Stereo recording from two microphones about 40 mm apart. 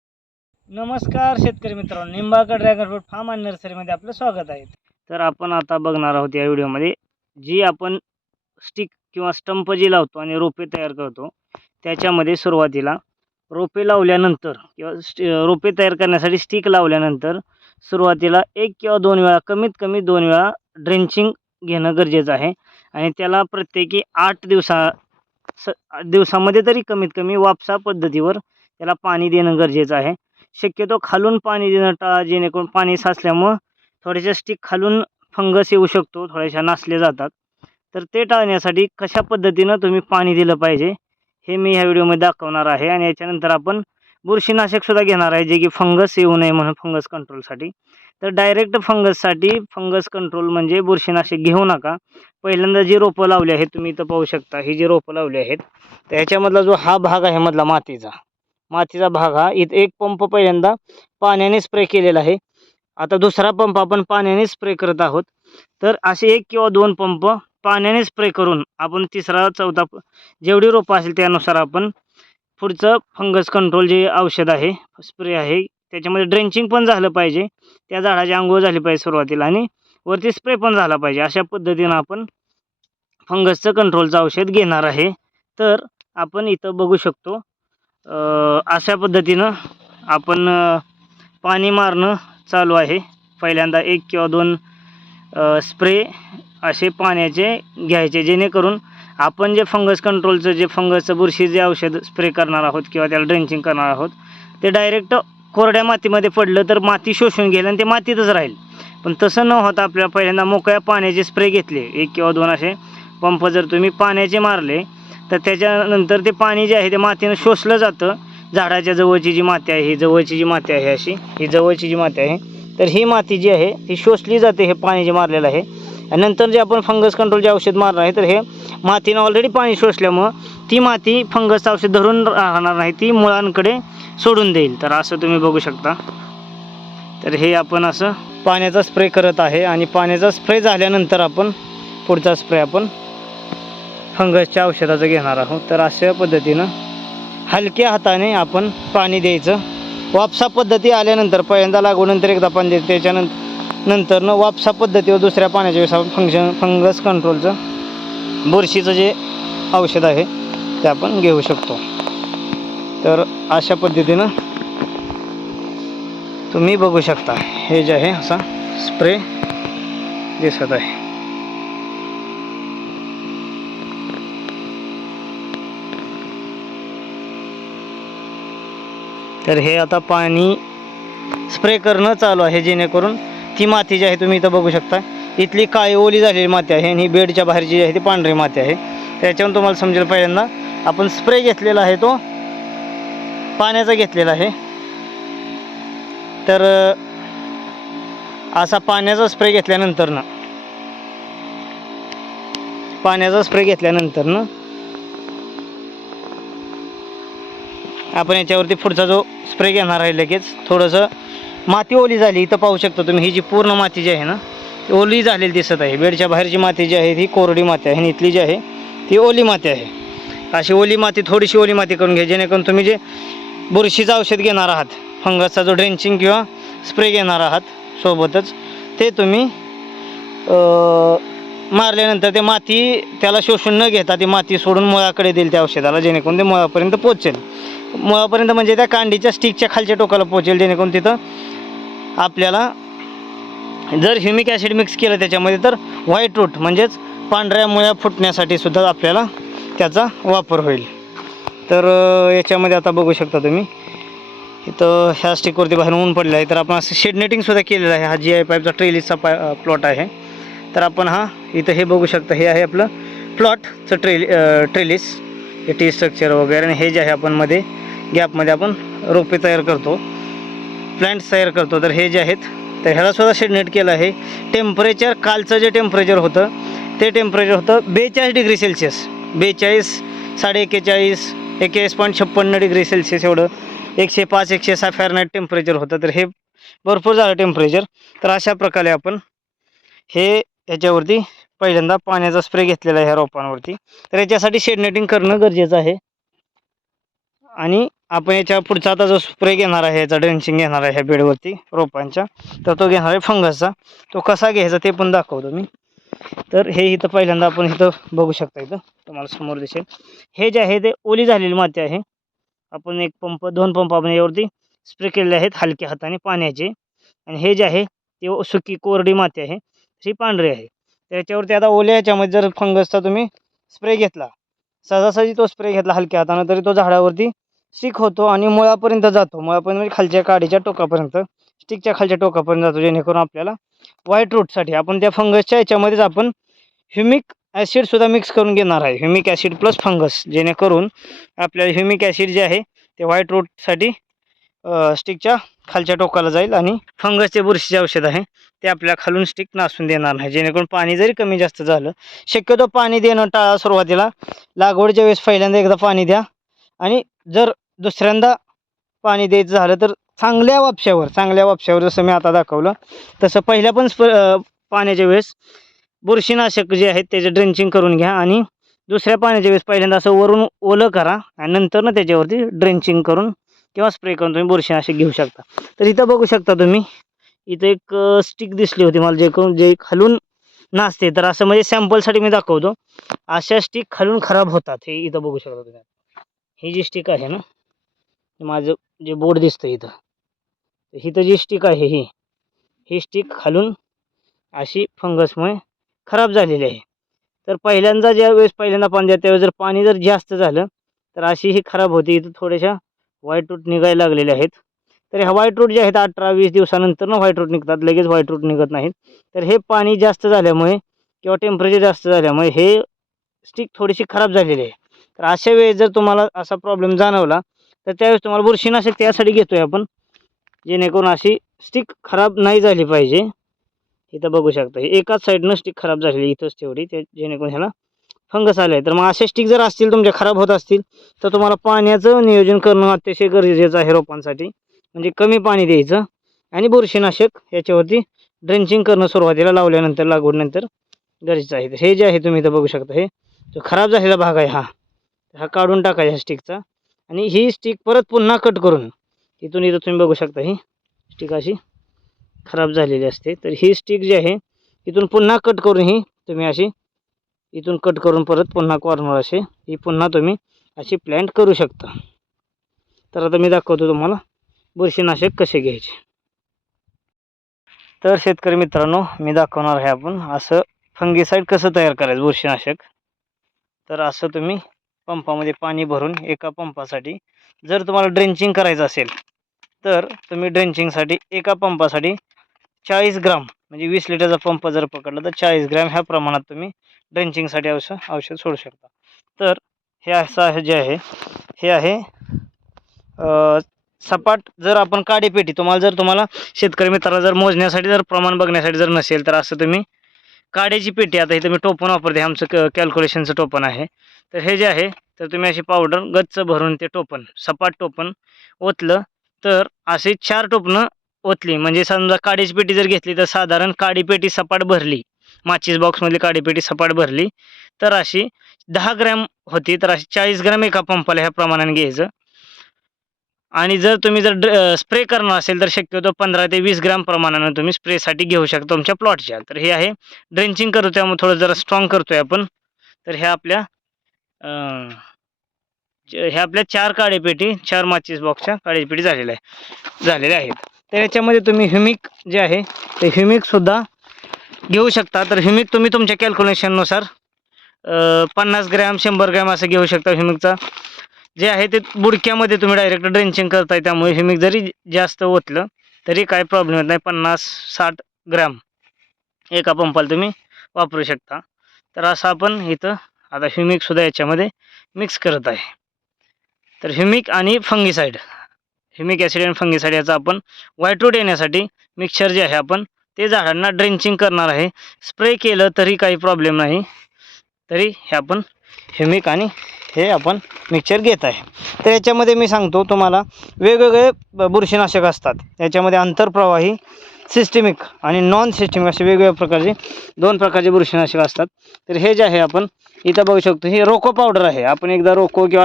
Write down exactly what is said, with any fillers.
नमस्कार शेतकरी मित्रांनो, निंबाळकर ड्रॅगन फ्रूट फार्म आणि नर्सरीमध्ये आपलं स्वागत आहे। तर आपण आता बघणार आहोत या व्हिडिओमध्ये जी आपण स्टिक किंवा स्टंप जी लावतो आणि रोपे तयार करतो, त्याच्यामध्ये सुरुवातीला रोपे लावल्यानंतर किंवा रोपे तयार करण्यासाठी स्टिक लावल्यानंतर सुरुवातीला एक किंवा दोन वेळा कमीत कमी दोन वेळा ड्रेंचिंग घेणं गरजेचं आहे आणि त्याला प्रत्येकी आठ दिवसा दिवसामध्ये तरी कमीत कमी वापसा पद्धतीवर त्याला पाणी देणं गरजेचं आहे। शक्यतो खालून पाणी देणं टाळा, जेणेकरून पाणी साचल्यामुळं थोडेसे स्टिक खालून फंगस येऊ शकतो, थोड्याशा नासले जातात। तर ते टाळण्यासाठी कशा पद्धतीनं तुम्ही पाणी दिलं पाहिजे हे मी ह्या व्हिडिओमध्ये दाखवणार आहे आणि याच्यानंतर आपण बुरशीनाशक सुद्धा घेणार आहे, जे की फंगस येऊ नये म्हणून फंगस कंट्रोलसाठी। तर डायरेक्ट फंगससाठी फंगस कंट्रोल म्हणजे बुरशीनाशक घेऊ नका। पहिल्यांदा जी रोपं लावली आहेत तुम्ही इथं पाहू शकता, ही जी रोपं लावली आहेत तर ह्याच्यामधला जो हा भाग आहे मधला मातीचा मातीचा भाग हा इथं एक पंप पहिल्यांदा पाण्याने स्प्रे केलेला आहे। आता दुसरा पंप आपण पाण्याने स्प्रे करत आहोत। तर असे एक किंवा दोन पंप पाण्याने स्प्रे करून आपण तिसरा चौथा जेवढी रोपं असेल त्यानुसार आपण पुढचं फंगस कंट्रोल जे औषध आहे स्प्रे आहे त्याच्यामध्ये ड्रेंचिंग पण झालं पाहिजे, त्या झाडाची अंघोळ झाली पाहिजे सुरुवातीला आणि वरती स्प्रे पण झाला पाहिजे। अशा पद्धतीनं आपण फंगसचं कंट्रोलचं औषध घेणार आहे। तर आपण इथं बघू शकतो अशा पद्धतीनं आपण पाणी मारणं चालू आहे। पहिल्यांदा एक किंवा दोन स्प्रे असे पाण्याचे घ्यायचे, जेणेकरून आपण जे फंगस कंट्रोलचं जे फंगसचं बुरशी जे औषध स्प्रे करणार आहोत किंवा त्याला ड्रेंचिंग करणार आहोत ते डायरेक्ट कोरड्या मातीमध्ये पडलं तर माती शोषून गेलं आणि ते मातीतच राहील। पण तसं न होता आपल्याला पहिल्यांदा मोकळ्या पाण्याचे स्प्रे घेतले, एक किंवा दोन असे पंप जर तुम्ही पाण्याचे मारले तर त्याच्यानंतर ते पाणी जे आहे ते मातीनं शोषलं जातं। झाडाच्या जवळची जी माती आहे, ही जवळची जी माती आहे अशी ही जवळची जी माती आहे तर ही माती जी आहे ती शोषली जाते हे पाणी जे मारलेलं आहे। आणि नंतर जे आपण फंगस कंट्रोलचे औषध मारणार आहे तर हे मातीनं ऑलरेडी पाणी शोषल्यामुळं ती माती फंगसचं औषध धरून राहणार नाही, ती मुळांकडे सोडून देईल। तर असं तुम्ही बघू शकता। तर हे आपण असं पाण्याचा स्प्रे करत आहे आणि पाण्याचा स्प्रे झाल्यानंतर आपण पुढचा स्प्रे आपण फंगसच्या औषधाचं घेणार आहोत। तर अशा पद्धतीनं हलक्या हाताने आपण पाणी द्यायचं। वापसा पद्धती आल्यानंतर पहिल्यांदा लागवडनंतर एकदा पाणी द्यायचं, त्याच्यानंतर नंतरनं वापसा पद्धतीवर दुसऱ्या पाण्याच्या वेळेस आपण फंक्शन फंगस कंट्रोलचं बुरशीचं जे औषध आहे ते आपण घेऊ शकतो। तर अशा पद्धतीनं तुम्ही बघू शकता हे जे आहे असा स्प्रे दिसत आहे. तर हे आता पाणी स्प्रे करणं चालू आहे, जेणेकरून ती माती जी आहे तुम्ही इथं बघू शकता, इथली काळी ओली झालेली माती आहे आणि ही बेडच्या बाहेरची जी आहे ती पांढरी माती आहे. त्याच्यावरून तुम्हाला समजेल. पहिल्यांदा आपण स्प्रे घेतलेला आहे तो पाण्याचा घेतलेला आहे. तर असा पाण्याचा स्प्रे घेतल्यानंतर ना पाण्याचा स्प्रे घेतल्यानंतर ना आपण याच्यावरती पुढचा जो स्प्रे घेणार आहे लगेच. थोडंसं माती ओली झाली इथं पाहू शकता तुम्ही. ही जी पूर्ण माती जी आहे ना ती ओली झालेली दिसत आहे. बेडच्या बाहेरची माती जी आहे ती कोरडी माती आहे आणि इथली जी आहे ती ओली माती आहे. अशी ओली माती थोडीशी ओली माती करून घ्या, जेणेकरून तुम्ही जे बुरशीचं औषध घेणार आहात, फंगसचा जो ड्रेंचिंग किंवा स्प्रे घेणार आहात सोबतच, ते तुम्ही मारल्यानंतर ते माती त्याला शोषून न घेता ती माती सोडून मुळाकडे देईल त्या औषधाला, जेणेकरून ते मुळापर्यंत पोचेल. मुळापर्यंत म्हणजे त्या कांडीच्या स्टिकच्या खालच्या टोकाला पोचेल, जेणेकरून तिथं आपल्याला जर ह्युमिक ॲसिड मिक्स केलं त्याच्यामध्ये तर व्हाईट रूट म्हणजेच पांढऱ्या मुळ्या फुटण्यासाठी सुद्धा आपल्याला त्याचा वापर होईल. तर याच्यामध्ये आता बघू शकता तुम्ही इथं ह्या स्टिकवरती बाहेर ऊन पडलं आहे. तर आपण असं शेड नेटिंगसुद्धा केलेलं आहे. हा जी आय पाईपचा ट्रेलिसचा पाय प्लॉट आहे. तर आपण हा इथं हे बघू शकता, हे आहे आपलं प्लॉटचं ट्रेल ट्रेलिस हे टी स्ट्रक्चर वगैरे. आणि हे जे आहे आपण मध्ये गॅपमध्ये आपण रोपे तयार करतो, प्लांट्स तयार करतो. तर हे जे आहेत तर ह्यालासुद्धा शेड नेट केलं आहे. टेम्परेचर कालचं जे टेम्परेचर होतं ते टेम्परेचर होतं बेचाळीस डिग्री सेल्सिअस, बेचाळीस साडे एक्केचाळीस एक्केचाळीस पॉईंट छप्पन्न डिग्री सेल्सिअस एवढं एकशे पाच एकशे सहा फॅरनाईट टेम्परेचर होतं. तर हे भरपूर झालं टेम्परेचर. तर अशा प्रकारे आपण हे याच्यावरती पहिल्यांदा पाण्याचा स्प्रे घेतलेला आहे ह्या रोपांवरती. तर याच्यासाठी शेड नेटिंग करणं गरजेचं आहे. आणि आपण याच्या पुढचा आता जो स्प्रे घेणार आहे, याचा ड्रेंचिंग घेणार आहे ह्या बेडवरती रोपांच्या, तर तो घेणार आहे फंगसचा. तो कसा घ्यायचा ते पण दाखवतो मी. तर हे इथं पहिल्यांदा आपण इथं बघू शकता, इथं तुम्हाला समोर दिसेल हे जे आहे ते ओली झालेली माती आहे. आपण एक पंप दोन पंप आपण यावरती स्प्रे केलेले आहेत हलक्या हाताने पाण्याचे. आणि हे जे आहे ते सुकी कोरडी माती आहे, तशी पांढरी आहे. त्याच्यावरती आता ओल्या ह्याच्यामध्ये जर फंगसचा तुम्ही स्प्रे घेतला, सहजासहजी तो स्प्रे घेतला हलक्या हाताने, तरी तो झाडावरती स्टिक होतो आणि मुळापर्यंत जातो. मुळापर्यंत म्हणजे खालच्या काडीच्या टोकापर्यंत, स्टिकच्या खालच्या टोकापर्यंत जातो. जेणेकरून आपल्याला व्हाईट रूटसाठी आपण त्या फंगसच्या याच्यामध्येच आपण ह्युमिक ॲसिडसुद्धा मिक्स करून घेणार आहे. ह्युमिक ॲसिड प्लस फंगस, जेणेकरून आपल्याला ह्युमिक ॲसिड जे आहे ते व्हाईट रूटसाठी स्टिकच्या खालच्या टोकाला जाईल आणि फंगसचे बुरशीचे औषध आहे ते आपल्याला खालून स्टिक नासून देणार नाही. जेणेकरून पाणी जरी कमी जास्त झालं, शक्यतो पाणी देणं टाळा सुरुवातीला. लागवडीच्या वेळेस पहिल्यांदा एकदा पाणी द्या आणि जर दुसऱ्यांदा पाणी द्यायचं झालं तर चांगल्या वापशावर चांगल्या वापशावर जसं मी आता दाखवलं तसं पहिल्या पण स्प पाण्याच्या वेळेस बुरशीनाशक जे आहेत त्याचे ड्रेंचिंग करून घ्या. आणि दुसऱ्या पाण्याच्या वेळेस पहिल्यांदा असं वरून ओलं करा आणि नंतर ना त्याच्यावरती ड्रेंचिंग करून किंवा स्प्रे करून तुम्ही बुरशीनाशक घेऊ शकता. तर इथं बघू शकता तुम्ही, इथं एक स्टिक दिसली होती मला, जे करून जे खालून नाचते. तर असं म्हणजे सॅम्पलसाठी मी दाखवतो, अशा स्टिक खालून खराब होतात. हे इथं बघू शकता तुम्ही, ही जी स्टिक आहे ना, माझं जे बोर्ड दिसतं इथं, इथं जी स्टिक आहे ही ही स्टिक खालून अशी फंगसमुळे खराब झालेली आहे. तर पहिल्यांदा ज्या वेळेस पहिल्यांदा पाणी द्या त्यावेळेस जर पाणी जर जास्त झालं तर अशी ही खराब होती. इथं थोड्याशा व्हाईट रूट निघायला लागलेले आहेत. तर ह्या व्हाईट रूट जे आहेत अठरा वीस दिवसानंतर ना व्हाईट रूट निघतात, लगेच व्हाईट रूट निघत नाहीत. तर हे पाणी जास्त झाल्यामुळे किंवा टेम्परेचर जास्त झाल्यामुळे हे स्टिक थोडीशी खराब झालेली आहे. तर अशा वेळेस जर तुम्हाला असा प्रॉब्लेम जाणवला तर त्यावेळेस तुम्हाला बुरशीनाशक त्यासाठी घेतो आहे आपण, जेणेकरून अशी स्टिक खराब नाही झाली पाहिजे. इथं बघू शकता एकाच साईडनं स्टिक खराब झालेली इथंच तेवढी, ते जेणेकरून ह्याला फंगस आले आहे. तर मग असे स्टिक जर असतील तुमच्या खराब होत असतील तर तुम्हाला पाण्याचं नियोजन करणं अतिशय गरजेचं आहे रोपांसाठी. म्हणजे कमी पाणी द्यायचं आणि बुरशीनाशक याच्यावरती ड्रेंचिंग करणं सुरुवातीला लावल्यानंतर लागवडनंतर गरजेचं आहे. हे जे आहे तुम्ही इथं बघू शकता, हे जो खराब झालेला भाग आहे हा हा काढून टाकायचा स्टिकचा आणि ही स्टिक परत पुन्हा कट करून इथून इथं तुम्ही बघू शकता ही स्टिक अशी खराब झालेली असते. तर ही स्टिक जी आहे इथून पुन्हा कट करून ही तुम्ही अशी इथून कट करून परत पुन्हा कॉर्नर असे ही पुन्हा तुम्ही अशी प्लॅन्ट करू शकता. तर आता मी दाखवतो तुम्हाला बुरशीनाशक कसे घ्यायचे. तर शेतकरी मित्रांनो, मी दाखवणार आहे आपण असं फंगीसाईड कसं तयार करायचं बुरशीनाशक. तर असं तुम्ही पंपामध्ये पाणी भरून एका पंपासाठी जर तुम्हाला ड्रेंचिंग करायचं असेल तर तुम्ही ड्रेंचिंगसाठी एका पंपासाठी चाळीस ग्राम म्हणजे वीस लिटरचा पंप जर पकडला तर चाळीस ग्रॅम ह्या प्रमाणात तुम्ही ड्रेंचिंगसाठी औषध औषध सोडू शकता. तर हे असं आहे जे आहे हे आहे सपाट. जर आपण काडीपेटी तुम्हाला जर तुम्हाला शेतकरी मित्राला जर मोजण्यासाठी जर प्रमाण बघण्यासाठी जर नसेल तर असं तुम्ही काड्याची पेटी, आता इथं मी टोपण वापरते, आमचं क कॅल्क्युलेशनचं टोपण आहे. तर हे जे आहे तर तुम्ही अशी पावडर गच्च भरून ते टोपण सपाट टोपण ओतलं तर असे चार टोपणं ओतली म्हणजे समजा काडीची पेटी जर घेतली तर साधारण काडीपेटी सपाट भरली, माचीस बॉक्समधली काडीपेटी सपाट भरली तर अशी दहा ग्रॅम होती. तर अशी चाळीस ग्रॅम एका पंपाला ह्या प्रमाणाने घ्यायचं. आणि जर तुम्ही जर स्प्रे करणार असेल तर शक्यतो पंधरा ते वीस ग्रॅम प्रमाणानं तुम्ही स्प्रेसाठी घेऊ शकता तुमच्या प्लॉटच्या. तर हे आहे ड्रेंचिंग करतो त्यामुळे थोडं जरा स्ट्रॉंग करतो आहे आपण. तर ह्या आपल्या ह्या आपल्या चार काडीपेटी चार माचीस बॉक्सच्या काडीपेटी झालेल्या आहे झालेल्या आहेत. तर याच्यामध्ये तुम्ही ह्युमिक जे आहे ते ह्युमिकसुद्धा घेऊ शकता. तर ह्युमिक तुम्ही तुमच्या कॅल्क्युलेशननुसार पन्नास ग्रॅम शंभर ग्रॅम असं घेऊ शकता. ह्युमिकचा जे आहे ते बुडक्यामध्ये तुम्ही डायरेक्ट ड्रेंचिंग करताय त्यामुळे ह्युमिक जरी जास्त ओतलं तरी काय प्रॉब्लेम येत नाही. पन्नास साठ ग्रॅम एका पंपाला तुम्ही वापरू शकता. तर असं आपण इथं आता ह्युमिकसुद्धा याच्यामध्ये मिक्स करत आहे. तर ह्युमिक आणि फंगीसाईड ह्युमिक ॲसिड आणि फंगीसाईड याचा आपण व्हाईट रूट येण्यासाठी मिक्सचर जे आहे आपण ते झाडांना ड्रेंचिंग करणार आहे. स्प्रे केलं तरी काही प्रॉब्लेम नाही, तरी हे आपण ह्युमिक आणि हे आपण मिक्सचर घेत आहे. तर याच्यामध्ये मी सांगतो तुम्हाला वेगवेगळे बुरशीनाशक असतात. याच्यामध्ये आंतरप्रवाही, सिस्टेमिक आणि नॉन सिस्टेमिक असे वेगवेगळ्या प्रकारचे दोन प्रकारचे बुरशीनाशक असतात. तर हे जे आहे आपण इथं बघू शकतो हे रोको पावडर आहे. आपण एकदा रोको किंवा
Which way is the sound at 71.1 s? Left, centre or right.
Right.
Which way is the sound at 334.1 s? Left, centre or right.
Centre.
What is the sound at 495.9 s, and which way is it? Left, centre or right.
Speech, right.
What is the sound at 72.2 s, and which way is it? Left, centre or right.
Speech, centre.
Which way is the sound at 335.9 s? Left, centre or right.
Left.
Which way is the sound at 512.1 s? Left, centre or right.
Centre.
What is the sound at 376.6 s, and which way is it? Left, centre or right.
Speech, left.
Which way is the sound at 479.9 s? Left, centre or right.
Right.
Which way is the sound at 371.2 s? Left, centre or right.
Centre.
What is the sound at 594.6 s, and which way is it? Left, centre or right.
Speech, right.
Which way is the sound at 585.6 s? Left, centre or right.
Centre.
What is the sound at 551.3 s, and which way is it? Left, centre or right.
Speech, centre.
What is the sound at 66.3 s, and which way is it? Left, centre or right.
Speech, right.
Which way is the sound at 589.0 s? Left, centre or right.
Centre.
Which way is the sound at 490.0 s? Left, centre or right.
Right.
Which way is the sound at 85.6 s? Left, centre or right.
Right.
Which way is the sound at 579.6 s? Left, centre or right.
Right.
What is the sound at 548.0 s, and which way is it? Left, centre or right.
Speech, centre.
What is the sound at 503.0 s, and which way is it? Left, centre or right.
Speech, centre.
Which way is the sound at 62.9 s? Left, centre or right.
Centre.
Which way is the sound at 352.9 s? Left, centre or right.
Centre.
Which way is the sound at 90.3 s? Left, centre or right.
Centre.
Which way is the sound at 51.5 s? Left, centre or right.
Right.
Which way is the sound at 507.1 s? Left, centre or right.
Centre.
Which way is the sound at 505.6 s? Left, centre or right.
Centre.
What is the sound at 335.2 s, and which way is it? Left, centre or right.
Speech, centre.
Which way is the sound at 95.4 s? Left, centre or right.
Right.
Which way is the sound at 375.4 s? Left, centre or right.
Left.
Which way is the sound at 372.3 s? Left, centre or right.
Right.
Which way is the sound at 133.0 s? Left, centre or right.
Centre.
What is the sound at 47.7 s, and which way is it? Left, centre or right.
Speech, right.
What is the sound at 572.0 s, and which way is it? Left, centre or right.
Speech, right.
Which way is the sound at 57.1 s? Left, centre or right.
Right.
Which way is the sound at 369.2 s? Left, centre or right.
Left.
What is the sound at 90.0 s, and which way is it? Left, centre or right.
Speech, centre.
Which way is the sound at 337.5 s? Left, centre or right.
Centre.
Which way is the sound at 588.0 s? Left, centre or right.
Centre.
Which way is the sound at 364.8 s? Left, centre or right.
Centre.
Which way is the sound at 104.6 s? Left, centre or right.
Right.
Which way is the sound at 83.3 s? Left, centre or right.
Right.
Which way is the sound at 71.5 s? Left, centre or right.
Right.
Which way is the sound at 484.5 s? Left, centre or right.
Centre.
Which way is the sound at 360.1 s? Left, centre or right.
Left.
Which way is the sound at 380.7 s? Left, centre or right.
Left.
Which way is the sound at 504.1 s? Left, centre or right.
Right.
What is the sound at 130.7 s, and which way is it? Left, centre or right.
Speech, centre.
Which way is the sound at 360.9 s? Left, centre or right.
Left.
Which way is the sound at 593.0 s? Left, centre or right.
Right.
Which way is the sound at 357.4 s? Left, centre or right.
Centre.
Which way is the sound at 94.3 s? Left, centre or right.
Right.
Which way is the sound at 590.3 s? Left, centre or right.
Left.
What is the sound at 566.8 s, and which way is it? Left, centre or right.
Speech, centre.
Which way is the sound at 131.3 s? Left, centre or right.
Centre.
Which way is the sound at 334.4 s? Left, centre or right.
Left.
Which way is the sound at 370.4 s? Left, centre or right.
Left.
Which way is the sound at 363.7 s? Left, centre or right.
Centre.